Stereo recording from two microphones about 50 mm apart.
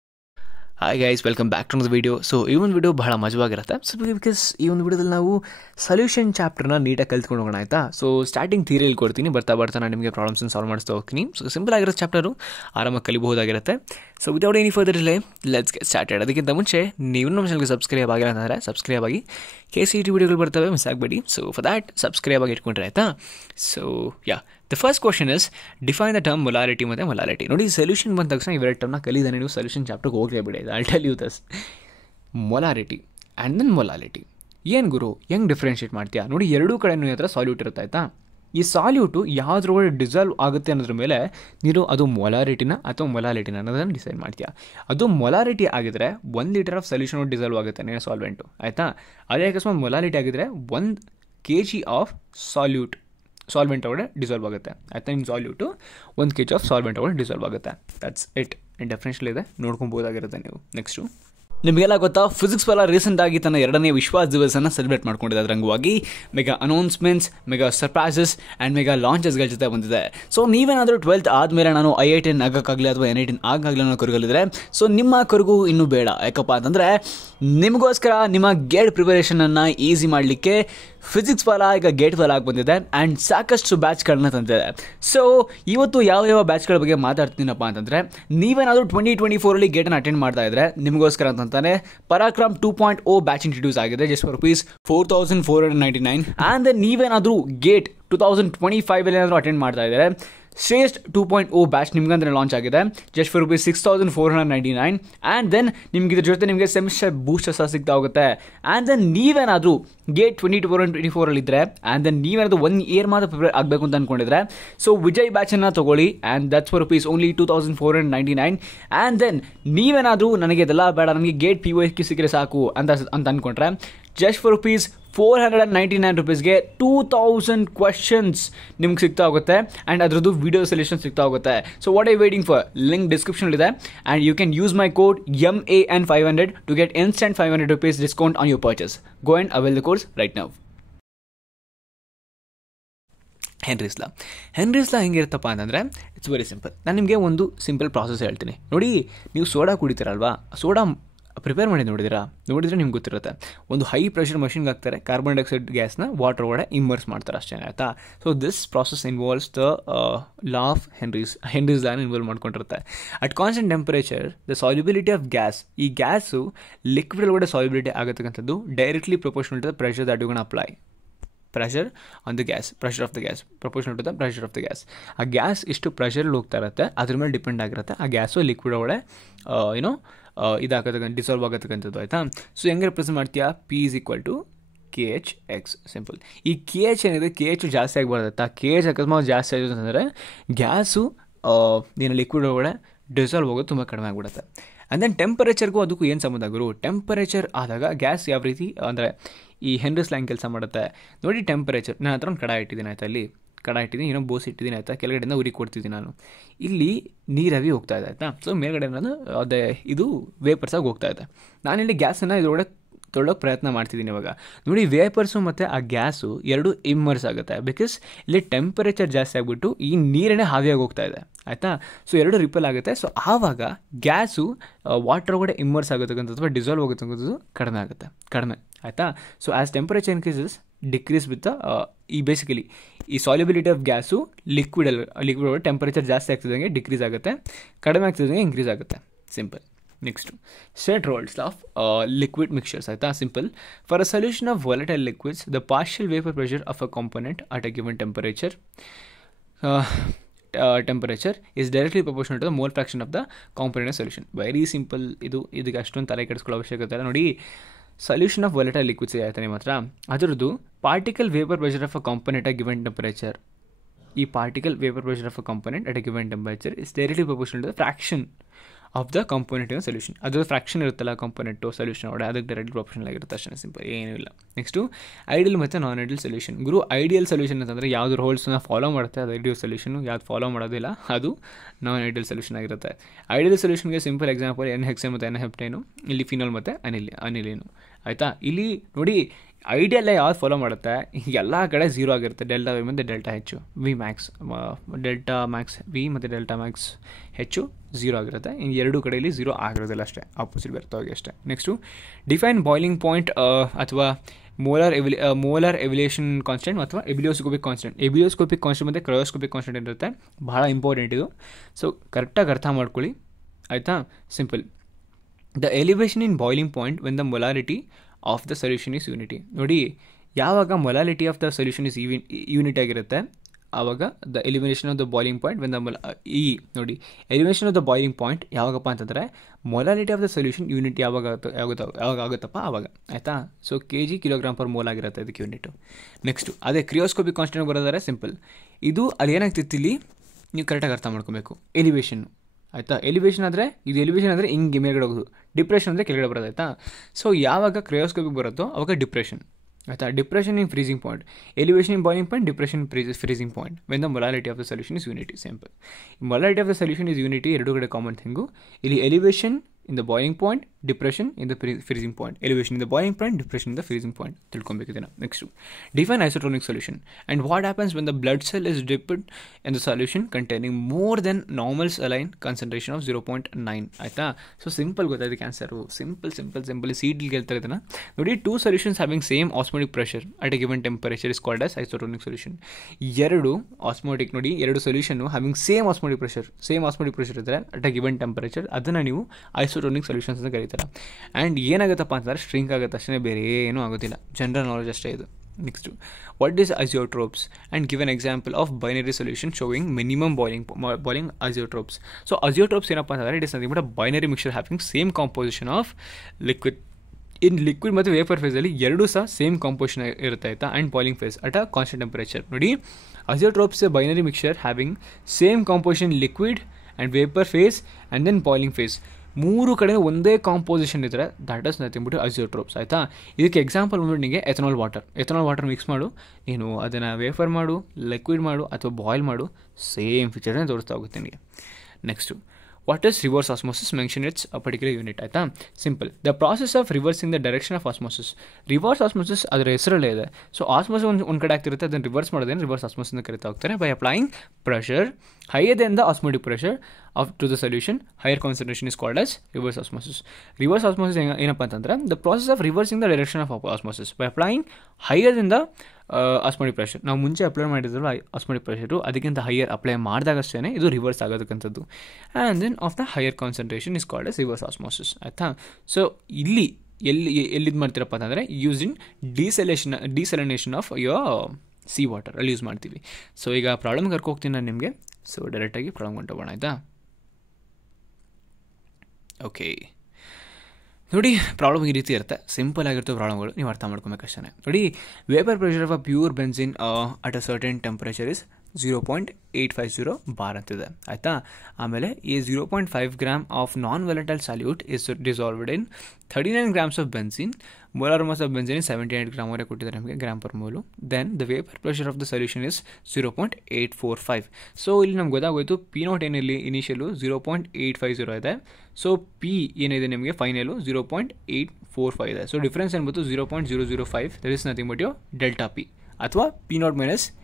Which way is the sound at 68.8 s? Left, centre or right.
Centre.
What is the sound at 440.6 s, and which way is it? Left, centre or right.
Speech, right.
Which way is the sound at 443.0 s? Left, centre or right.
Centre.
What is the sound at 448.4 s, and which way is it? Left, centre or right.
Speech, left.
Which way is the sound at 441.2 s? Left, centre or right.
Centre.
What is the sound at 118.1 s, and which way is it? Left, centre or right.
Speech, centre.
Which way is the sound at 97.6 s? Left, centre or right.
Centre.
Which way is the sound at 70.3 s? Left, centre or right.
Left.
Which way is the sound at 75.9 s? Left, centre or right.
Left.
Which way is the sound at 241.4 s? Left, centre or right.
Centre.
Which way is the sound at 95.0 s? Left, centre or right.
Left.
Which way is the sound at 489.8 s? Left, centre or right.
Left.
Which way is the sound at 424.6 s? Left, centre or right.
Right.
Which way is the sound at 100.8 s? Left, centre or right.
Right.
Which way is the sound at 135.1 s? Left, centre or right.
Centre.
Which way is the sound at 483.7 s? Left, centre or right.
Right.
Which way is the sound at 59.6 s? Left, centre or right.
Left.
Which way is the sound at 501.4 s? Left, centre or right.
Centre.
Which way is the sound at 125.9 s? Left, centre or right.
Centre.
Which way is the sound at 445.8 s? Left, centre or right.
Right.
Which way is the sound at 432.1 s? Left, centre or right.
Right.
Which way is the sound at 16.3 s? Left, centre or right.
Left.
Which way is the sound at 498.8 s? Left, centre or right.
Centre.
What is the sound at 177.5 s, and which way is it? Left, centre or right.
Speech, left.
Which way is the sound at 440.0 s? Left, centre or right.
Right.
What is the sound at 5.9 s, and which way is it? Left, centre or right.
Speech, left.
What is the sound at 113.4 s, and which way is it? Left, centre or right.
Speech, right.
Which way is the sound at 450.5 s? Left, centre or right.
Right.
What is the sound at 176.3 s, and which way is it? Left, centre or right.
Speech, right.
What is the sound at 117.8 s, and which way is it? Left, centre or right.
Speech, left.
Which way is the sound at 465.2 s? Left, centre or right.
Right.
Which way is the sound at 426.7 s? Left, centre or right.
Left.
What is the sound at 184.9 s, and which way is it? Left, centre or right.
Speech, right.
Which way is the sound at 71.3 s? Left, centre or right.
Centre.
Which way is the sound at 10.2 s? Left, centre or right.
Right.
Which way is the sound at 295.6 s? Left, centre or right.
Centre.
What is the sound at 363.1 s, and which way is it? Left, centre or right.
Speech, left.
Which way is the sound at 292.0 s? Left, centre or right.
Right.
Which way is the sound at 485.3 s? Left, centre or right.
Right.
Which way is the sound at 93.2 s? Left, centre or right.
Centre.